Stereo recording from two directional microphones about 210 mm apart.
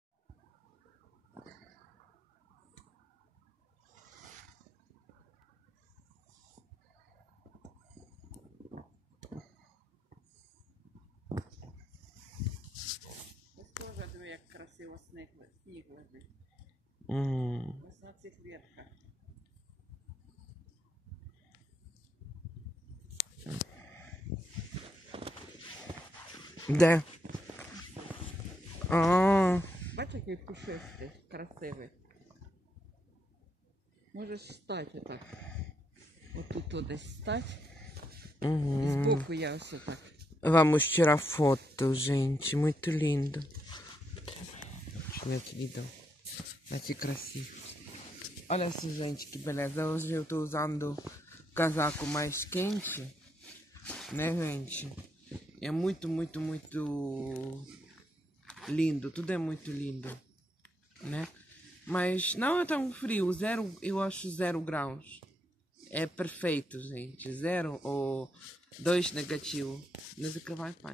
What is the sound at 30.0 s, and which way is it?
Speech, 55° right (ahead or behind).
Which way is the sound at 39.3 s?
55° right (ahead or behind).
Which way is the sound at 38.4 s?
15° left (ahead or behind).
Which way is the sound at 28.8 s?
5° left (ahead or behind).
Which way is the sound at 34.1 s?
50° right (ahead or behind).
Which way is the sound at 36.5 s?
55° right (ahead or behind).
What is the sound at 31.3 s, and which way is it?
Speech, 45° right (ahead or behind).